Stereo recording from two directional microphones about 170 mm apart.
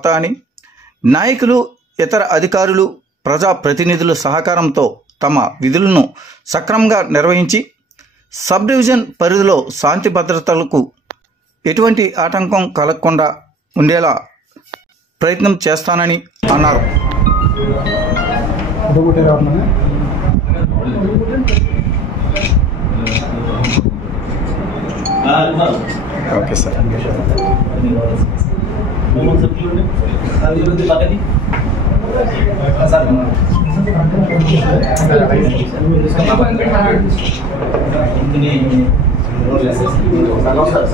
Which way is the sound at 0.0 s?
20° right (ahead or behind).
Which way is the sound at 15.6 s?
25° right (ahead or behind).